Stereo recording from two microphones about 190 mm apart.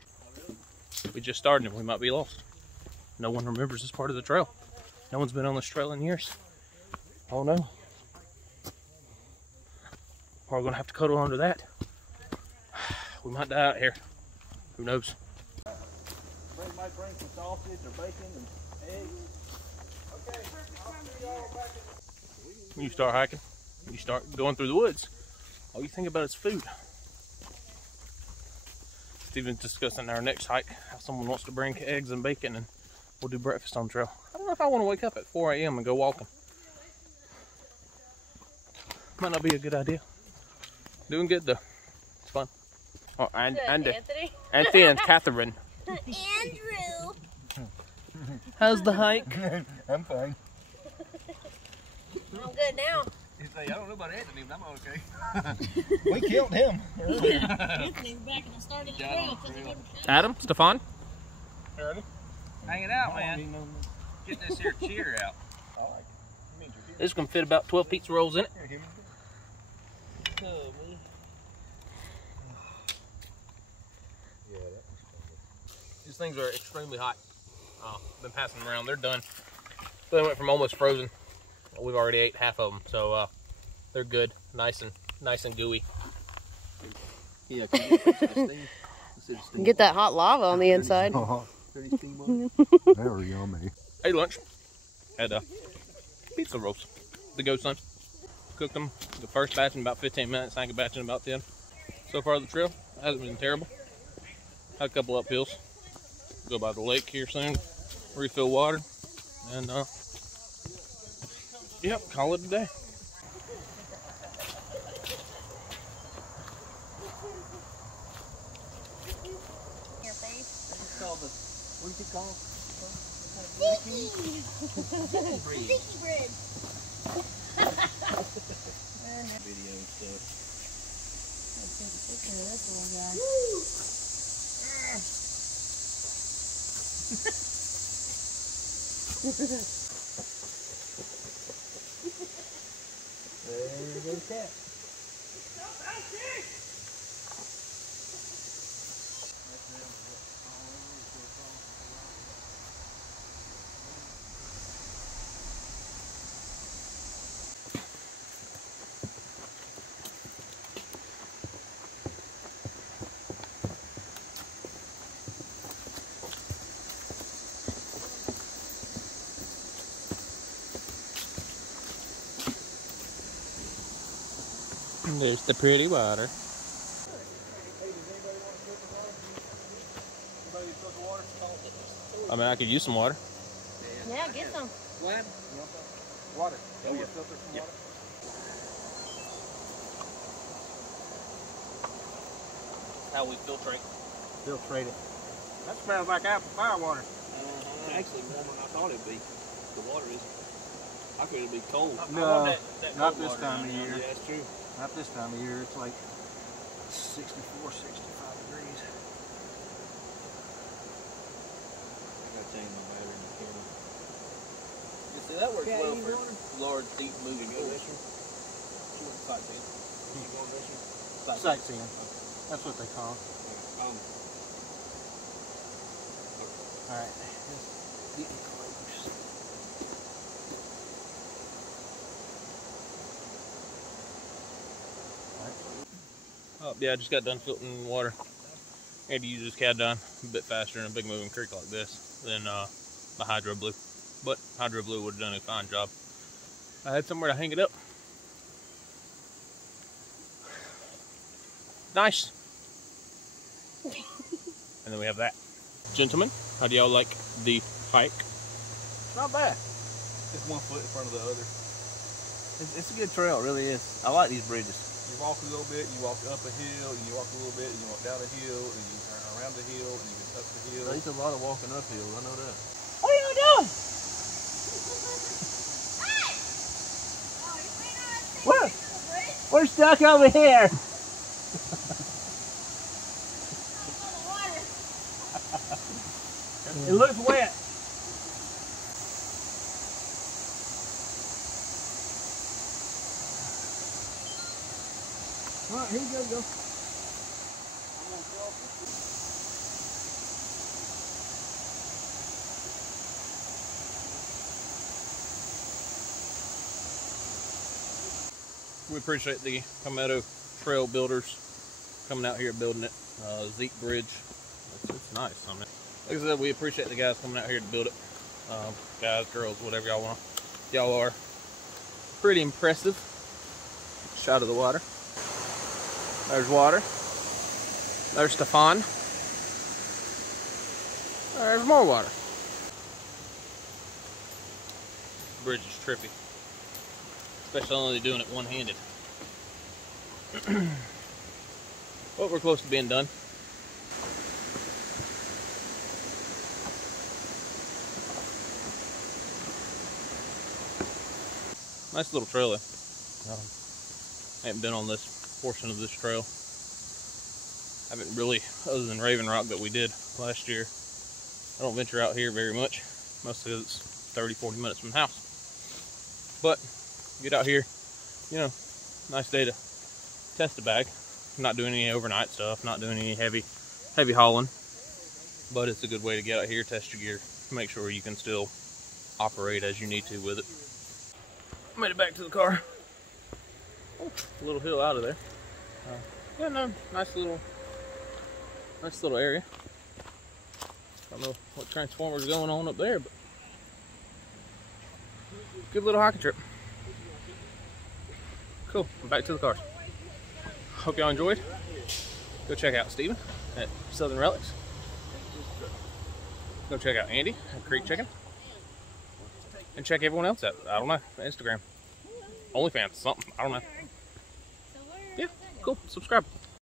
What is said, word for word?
We just started and we might be lost. No one remembers this part of the trail. No one's been on this trail in years. Oh no. We're gonna have to cuddle under that. We might die out here. Who knows? Bring, might bring some sausage or bacon and eggs. Okay, I'll see y'all back in. When you start hiking, you start going through the woods, all you think about is food. Steven's discussing our next hike, how someone wants to bring eggs and bacon and we'll do breakfast on the trail. I don't know if I want to wake up at four A M and go walking. Might not be a good idea. Doing good though. It's fun. Oh, and and Anthony, Anthony and Catherine. Andrew. How's the hike? I'm fine. I'm good now. You say, I don't know about Anthony, but I'm okay. We killed him. Anthony was back in the start of the trail because he wouldn't. Adam, Stefan. Ready? Hanging out, man. Getting this here cheer out. This is gonna fit about twelve pizza rolls in it. Oh, man. Yeah, that was fun. These things are extremely hot. Oh, been passing them around. They're done. They went from almost frozen. We've already ate half of them, so uh, they're good, nice and nice and gooey. Yeah, can you steam? Get that hot lava on the inside. Oh, they were yummy. Ate lunch. Had uh, pizza rolls. The Ghost Son. Cooked them. The first batch in about fifteen minutes. Second batch in about ten. So far the trail hasn't been terrible. Had a couple uphills. Go by the lake here soon. Refill water. And uh, yep, call it a day. Your face. This is called the, what is it called? Sticky bread. Sticky bread. Video and stuff. Let's take a picture of this little guy. Woo! There goes the cat. There's the pretty water. I mean, I could use some water. Yeah, get some. Water. Water. Yeah, we filter some water. How we filtrate. Filtrate it. That smells like apple fire water. Uh-huh. It's actually warmer than I thought it'd be. The water is. I thought it'd be cold. No, that, that not this time of year. Yeah, that's true. Not this time of year. It's like sixty-four, sixty-five degrees. I gotta change my battery in the camera. You see, that works yeah, well for large, deep moving pools. Sightseeing. You going this one? Sightseeing. Okay. That's what they call it. Yeah. Um, okay. All right. Just getting close. Oh, yeah, I just got done filtering water. I had to use this Caddyne a bit faster in a big moving creek like this than uh, the Hydro Blue. But Hydro Blue would have done a fine job. I had somewhere to hang it up. Nice. And then we have that. Gentlemen, how do y'all like the hike? Not bad. It's one foot in front of the other. It's, it's a good trail, it really is. I like these bridges. You walk a little bit, you walk up a hill, and you walk a little bit, and you walk down a hill, and you turn around the hill, and you get up the hill. There's a lot of walking uphill, I know that. What are you doing? Hey! Oh, you may not see Where? We're stuck over here. It looks wet. All right, here we go, go. I'm gonna go. We appreciate the Palmetto Trail builders coming out here building it. Uh, Zeke Bridge. It's, it's nice. I mean, like I said, we appreciate the guys coming out here to build it. Um, guys, girls, whatever y'all want. Y'all are pretty impressive. Shot of the water. There's water. There's Stefan. There's more water. This bridge is trippy. Especially only doing it one-handed. But we're close to being done. Nice little trail there. Um, I haven't been on this portion of this trail. I haven't really, other than Raven Rock that we did last year. I don't venture out here very much, mostly because it's thirty, forty minutes from the house. But get out here, you know, nice day to test a bag. Not doing any overnight stuff, not doing any heavy, heavy hauling. But it's a good way to get out here, test your gear, make sure you can still operate as you need to with it. Made it back to the car. Oh, a little hill out of there. Uh, yeah, no, nice little, nice little area. Don't know what transformer's going on up there, but good little hiking trip. Cool. Back to the cars. Hope y'all enjoyed. Go check out Steven at Southern Relics. Go check out Andy at Creek Chicken. And check everyone else out. I don't know. Instagram. OnlyFans. Something. I don't know. Yeah. Cool. Subscribe.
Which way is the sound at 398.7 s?
5° left (ahead or behind).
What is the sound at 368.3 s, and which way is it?
Speech, 10° left (ahead or behind).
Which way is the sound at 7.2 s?
10° right (ahead or behind).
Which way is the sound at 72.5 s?
60° right (ahead or behind).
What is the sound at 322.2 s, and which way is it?
Speech, 5° left (ahead or behind).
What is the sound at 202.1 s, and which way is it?
Speech, 15° right (ahead or behind).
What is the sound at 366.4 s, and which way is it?
Speech, 5° left (ahead or behind).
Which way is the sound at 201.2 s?
45° right (ahead or behind).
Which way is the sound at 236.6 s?
5° left (ahead or behind).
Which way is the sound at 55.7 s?
40° left (ahead or behind).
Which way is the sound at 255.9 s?
30° left (ahead or behind).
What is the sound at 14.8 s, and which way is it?
Cricket, 5° left (ahead or behind).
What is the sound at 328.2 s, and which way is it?
Speech, 5° left (ahead or behind).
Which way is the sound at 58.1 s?
35° left (ahead or behind).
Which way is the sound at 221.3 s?
20° right (ahead or behind).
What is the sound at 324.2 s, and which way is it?
Speech, 15° right (ahead or behind).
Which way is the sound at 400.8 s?
5° left (ahead or behind).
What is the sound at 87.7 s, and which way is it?
Speech, centre (ahead or behind).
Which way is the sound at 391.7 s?
25° left (ahead or behind).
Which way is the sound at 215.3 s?
15° right (ahead or behind).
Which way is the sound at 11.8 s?
5° left (ahead or behind).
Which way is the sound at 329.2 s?
60° right (ahead or behind).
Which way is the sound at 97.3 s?
5° left (ahead or behind).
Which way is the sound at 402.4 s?
5° left (ahead or behind).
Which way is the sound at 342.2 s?
5° left (ahead or behind).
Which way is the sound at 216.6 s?
20° right (ahead or behind).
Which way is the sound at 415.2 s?
5° left (ahead or behind).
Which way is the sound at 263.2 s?
15° left (ahead or behind).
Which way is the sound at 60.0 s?
10° right (ahead or behind).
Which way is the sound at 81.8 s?
15° right (ahead or behind).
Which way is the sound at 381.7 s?
10° left (ahead or behind).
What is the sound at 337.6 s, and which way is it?
Speech, centre (ahead or behind).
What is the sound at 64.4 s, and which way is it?
Speech, 5° left (ahead or behind).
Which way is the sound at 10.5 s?
Centre (ahead or behind).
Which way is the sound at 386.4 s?
5° left (ahead or behind).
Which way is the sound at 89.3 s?
20° right (ahead or behind).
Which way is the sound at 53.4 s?
10° right (ahead or behind).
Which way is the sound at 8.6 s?
20° right (ahead or behind).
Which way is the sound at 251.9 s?
Centre (ahead or behind).